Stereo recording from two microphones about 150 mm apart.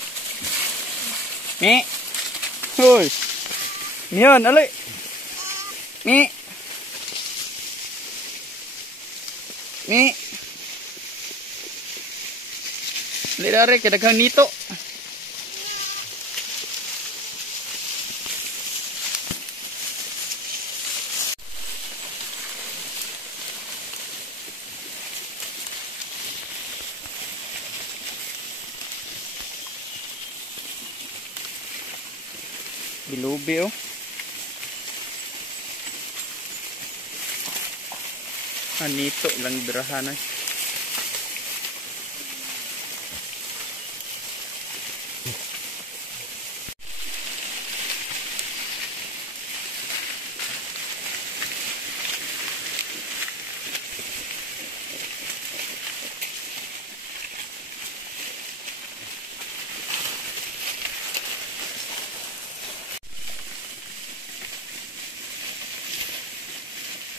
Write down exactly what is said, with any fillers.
Mẹ. Ui. Nhơn nó lại. Mẹ. Mẹ. Lấy ra cái dagang nito. Bilubi oh. Anito lang birahanan.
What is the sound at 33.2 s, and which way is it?
Speech, 5° left (ahead or behind).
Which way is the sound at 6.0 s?
10° left (ahead or behind).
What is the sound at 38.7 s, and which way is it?
Speech, 5° left (ahead or behind).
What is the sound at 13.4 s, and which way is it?
Speech, 20° right (ahead or behind).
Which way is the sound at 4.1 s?
15° left (ahead or behind).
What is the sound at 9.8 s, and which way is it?
Speech, 20° right (ahead or behind).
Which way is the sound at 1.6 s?
5° left (ahead or behind).